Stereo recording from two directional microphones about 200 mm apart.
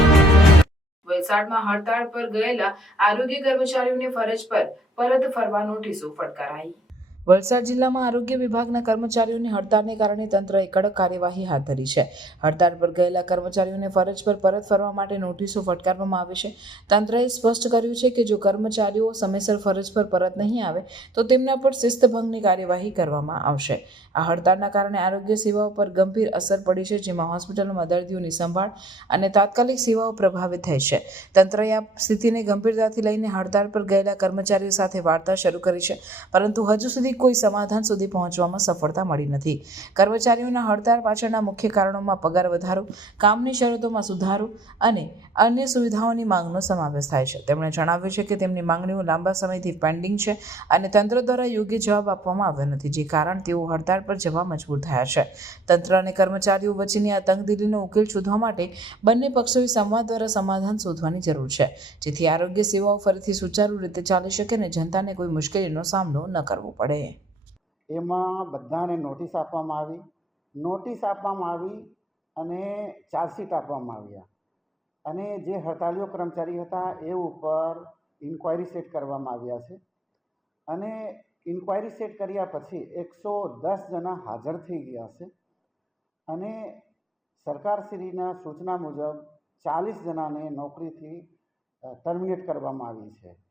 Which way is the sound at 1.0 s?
Centre (ahead or behind).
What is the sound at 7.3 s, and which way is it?
Speech, 15° right (ahead or behind).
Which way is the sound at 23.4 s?
25° right (ahead or behind).